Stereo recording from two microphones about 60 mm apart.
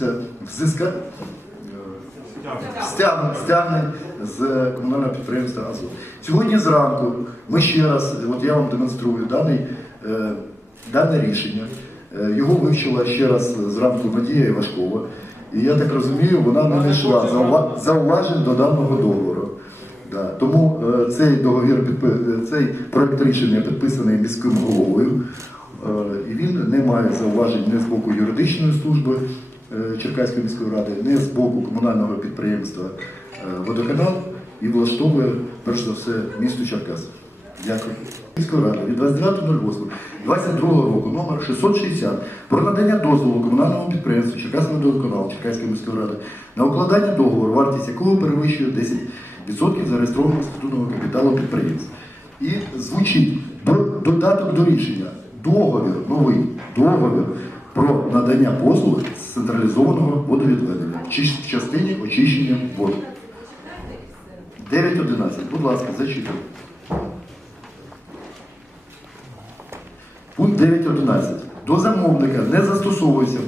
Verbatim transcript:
Взискати, стягнень з комунального підприємства «Азот». Сьогодні зранку ми ще раз, от я вам демонструю даний, е, дане рішення. Е, його вивчила ще раз зранку Надія Івашкова. І я так розумію, вона не знайшла зауважень до даного договору. Да. Тому е, цей договір, цей проект рішення підписаний міським головою. Е, і він не має зауважень ні з боку юридичної служби Черкаської міської ради, не з боку комунального підприємства «Водоканал» і влаштовує, перш за все, місто Черкас. Дякую. Міської ради від двадцять дев'ятого восьмого двадцять другого року номер шістсот шістдесят про надання дозволу комунальному підприємству Черкаський водоканал Черкаської міської ради на укладання договору, вартість якого перевищує десять відсотків зареєстрованого статутного капіталу підприємства. І звучить додаток до рішення. Договір, новий договір про надання послуг з централізованого водовідведення в частині очищення вод. дев'ять одинадцять. Будь ласка, зачитайте. Пункт дев'ять одинадцять. До замовника не застосовується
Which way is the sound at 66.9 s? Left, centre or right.
Right.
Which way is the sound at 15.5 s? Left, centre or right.
Left.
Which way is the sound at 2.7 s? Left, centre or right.
Left.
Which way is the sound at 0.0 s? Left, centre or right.
Left.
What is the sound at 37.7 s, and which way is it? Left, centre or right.
A man's voice, left.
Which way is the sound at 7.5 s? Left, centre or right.
Left.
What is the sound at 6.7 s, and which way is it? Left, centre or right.
A man's voice, left.